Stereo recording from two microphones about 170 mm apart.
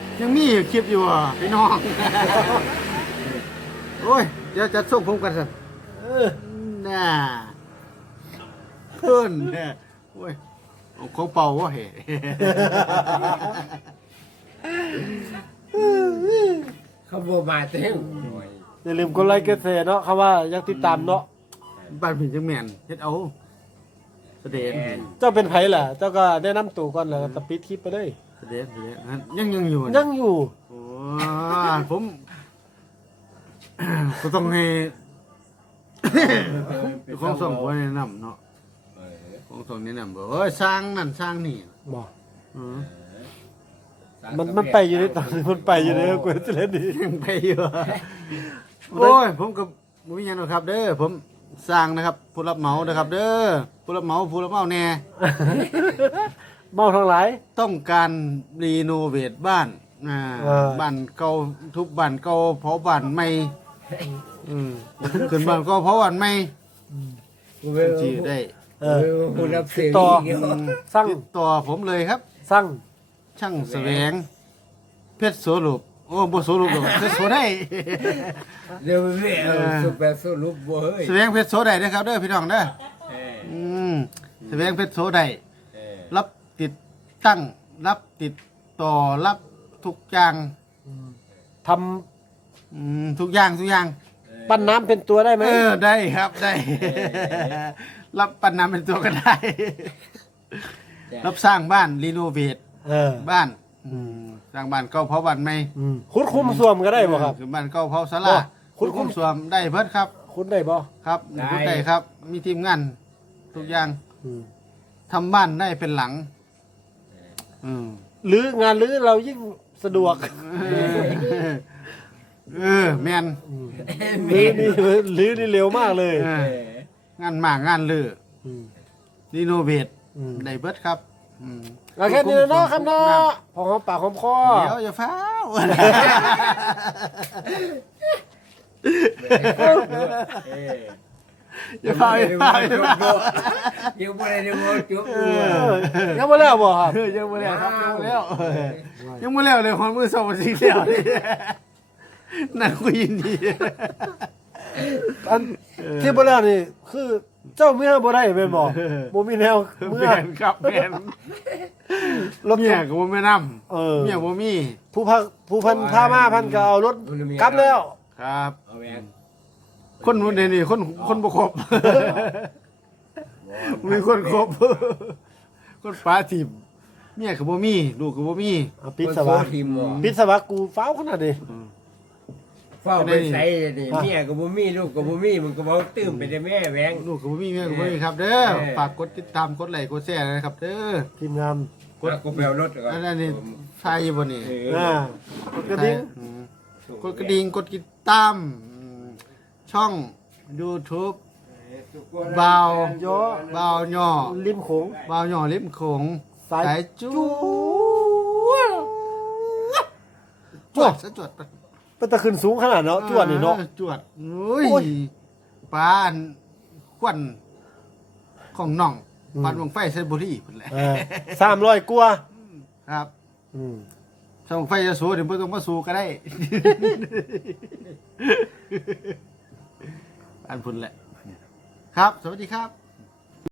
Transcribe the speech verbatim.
ยังมีคลิปอยู่อ่ะพี่น้องโอ้ยเดี๋ยวจะส่งผมกันสิเออน่าขึ้นเนี่ยโอ้ยของเป่าวะเหรเขาโบมาเต็มอย่าลืมกดไลค์กดแชร์เนาะเขาว่ายังติดตามเนาะบ้านผีจังแมนเฮ็ดเอาเสด็จเจ้าเป็นไผล่ะเจ้าก็ได้นำตู่ก่อนแล้วตะปิดคลิปไปเลยเสด็จเสด็จยังยังอยู่ยังอยู่โอ้ผมก็ต้องให้ของส่งไว้แนะนำเนาะของส่งแนะนำบอกเอ้ยสร้างนั่นสร้างนี่บอกมันมันไปอยู่ในตอนมันไปอยู่ในกวนเสด็จดียังไปอยู่โอ้ยผมกับมุ้ยยันนะครับเด้อผมสร้างนะครับผู้รับเหมานะครับเด้อผู้รับเหมาผู้รับเหมาแน่เมาทั้งหลายต้องการรีโนเวทบ้านอ่าบ้านเก่าทุบบ้านเก่าเผาบ้านใหม่อืมขึ้นบ้านเก่าเผาบ้านใหม่จีได้เออผู้รับเสียงต่อสร้างต่อผมเลยครับสร้างช่างแสวงเพชรโสรุปโอ้บ่โสรุปหรอกเพชรโสได้เดี๋ยวนี่เออสุดโสรุปบ่เฮ้ยแสวงเพชรโสได้นะครับเด้อพี่น้องเด้ออืมแสวงเพชรโสได้รับติดตั้งรับติดต่อรับทุกอย่างทำอืมทุกอย่างทุกอย่างปั้นน้ำเป็นตัวได้ไหมเออได้ครับได้รับปั้นน้ำเป็นตัวก็ได้รับสร้างบ้านรีโนเวทบ้านสร้างบ้านเก่าเผาบ้านใหม่ขุดคุ้มสวมก็ได้บ่ครับบ้านเก่าเผาศาลาขุดคุ้มสวมได้เพิ่นครับขุดได้บ่ครับขุดได้ครับมีทีมงานทุกอย่างทำบ้านได้เป็นหลังหรืองานหรือเรายิ่งสะดวกเออแมนหรือนี่หรือนี่เร็วมากเลยงานหมากงานลือรีโนเวทได้เบิดครับแล้วแค่นี้เนาะครับเนาะพอหอมปากหอมคอเดี๋ยวอย่าฟ้าวอย่าฟ้าวอย่าฟ้าวอย่าฟ้าวยังไม่ได้ยังไม่จบยังไม่แล้วบ่ครับยังไม่แล้วครับยังไม่แล้วยังไม่แล้วเลยหอมมือสองสี่แล้วนั่งคุยดีอันที่บ่แล้วนี่คือเจ้าเมียบ่ได้เป็นบ่บ่มีแนวเมียครับแม่นรถเมียก็บ่แม่นำเออเมียบ่มีผู้พักผู้พันพามาพันก็เอารถกลับแล้วครับเอาแม่นคนมื้อนี้นี่คนคนบ่ครบมีคนครบคนฟ้าถิ่มเมียก็บ่มีลูกก็บ่มีปิดสวะปิดสวะกูฟ้าวขนาดนี้เฝ้าไปใส่ดิเมียกับบ่มีลูกกับบ่มีมันก็บ่ตื้มไปได้แม่แหวงลูกกับบ่มีแม่กับบ่มีครับเด้อฝากกดติดตามกดไลค์กดแชร์นะครับเด้อทีมงานกดกดแปลรถก่อนอันนี้ใช่บ่นี่อ่ากดกระดิ่งกดกระดิ่งกดติดตามช่อง YouTube บ่าวย่อบ่าวย่อริมโขงบ่าวย่อริมโขงสายจู๊จวดซะจวดเป็นตะขึ้นสูงขนาดเนาะจวดนี่เนาะจวดโอ้ยปานควันของน้องปานวงไฟเซบุรีพุ่นแหละสามร้อยกว่าครับอืมถ้าวงไฟจะสู้เดี๋ยวบ่ต้องมาสู้ก็ได้อันพุ่นแหละครับสวัสดีครับ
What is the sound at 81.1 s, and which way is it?
Speech, centre (ahead or behind).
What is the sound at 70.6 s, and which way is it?
Speech, centre (ahead or behind).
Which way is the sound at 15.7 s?
20° right (ahead or behind).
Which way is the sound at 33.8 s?
10° left (ahead or behind).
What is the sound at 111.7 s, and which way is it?
A man's voice, centre (ahead or behind).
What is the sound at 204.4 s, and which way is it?
Speech, 10° right (ahead or behind).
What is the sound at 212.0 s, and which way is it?
Speech, 15° left (ahead or behind).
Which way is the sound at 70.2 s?
70° right (ahead or behind).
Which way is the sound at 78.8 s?
70° right (ahead or behind).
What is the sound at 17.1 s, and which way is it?
Speech, 65° right (ahead or behind).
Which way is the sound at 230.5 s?
10° left (ahead or behind).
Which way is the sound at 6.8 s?
10° left (ahead or behind).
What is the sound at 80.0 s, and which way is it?
Speech, 75° right (ahead or behind).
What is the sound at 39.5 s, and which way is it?
Speech, 10° left (ahead or behind).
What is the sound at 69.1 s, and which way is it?
Speech, 65° right (ahead or behind).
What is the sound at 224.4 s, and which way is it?
Speech, 5° left (ahead or behind).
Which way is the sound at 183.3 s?
70° right (ahead or behind).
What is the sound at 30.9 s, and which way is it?
Cattle, 10° left (ahead or behind).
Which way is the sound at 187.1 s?
Centre (ahead or behind).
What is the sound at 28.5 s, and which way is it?
Speech, 10° left (ahead or behind).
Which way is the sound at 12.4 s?
20° right (ahead or behind).